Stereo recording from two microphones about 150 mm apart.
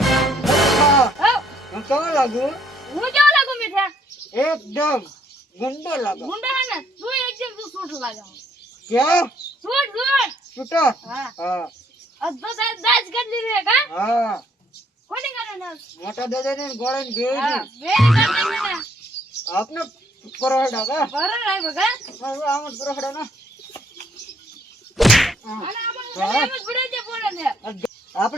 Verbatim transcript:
હું કેવો લાગુ હું કેવો લાગુ મીઠા એકદમ ગુંડો લાગો ગુંડો હે ને તું એકદમ તું છૂટ લાગે ક્યાં છૂટ છૂટ છૂટો હા હા અબ તો દાજ કરી દીધી કા હા કોની કરે ને મોટા દાદા ને ગોળે ને બેઈ હા બેઈ કરતે ને આપને પરોડા કા પરોડા બગા હા આમ પરોડા ના અને આમ આમ બડે જે બોલે ને આપણે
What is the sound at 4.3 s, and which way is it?
Speech, 15° left (ahead or behind).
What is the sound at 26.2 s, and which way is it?
Music, 5° right (ahead or behind).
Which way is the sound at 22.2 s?
15° left (ahead or behind).